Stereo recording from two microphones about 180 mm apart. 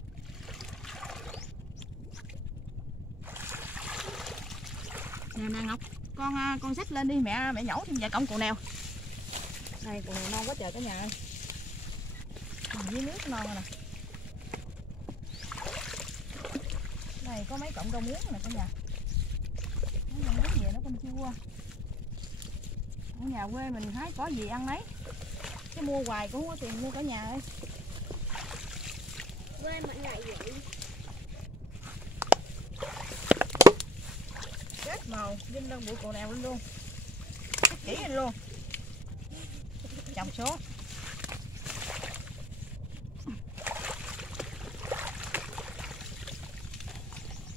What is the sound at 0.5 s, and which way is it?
Trickle, centre (ahead or behind).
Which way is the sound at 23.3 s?
15° right (ahead or behind).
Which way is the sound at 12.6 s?
Centre (ahead or behind).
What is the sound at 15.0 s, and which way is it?
Boat, centre (ahead or behind).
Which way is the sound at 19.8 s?
Centre (ahead or behind).